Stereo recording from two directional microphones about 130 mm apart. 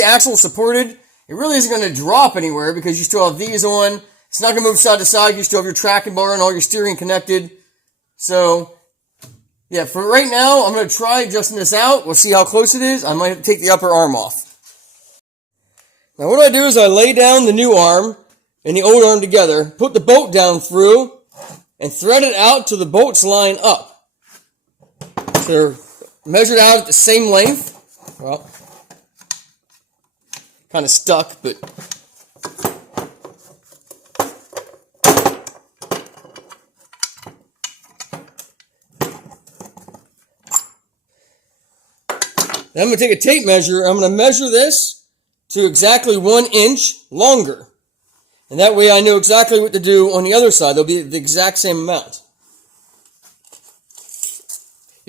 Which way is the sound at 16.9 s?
70° right (ahead or behind).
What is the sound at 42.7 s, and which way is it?
Cutlery, 90° right.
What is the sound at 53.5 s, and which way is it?
Tearing, 40° right (ahead or behind).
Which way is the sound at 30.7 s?
70° right (ahead or behind).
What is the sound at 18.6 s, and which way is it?
Speech, 60° right (ahead or behind).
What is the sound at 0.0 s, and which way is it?
Speech, 25° left (ahead or behind).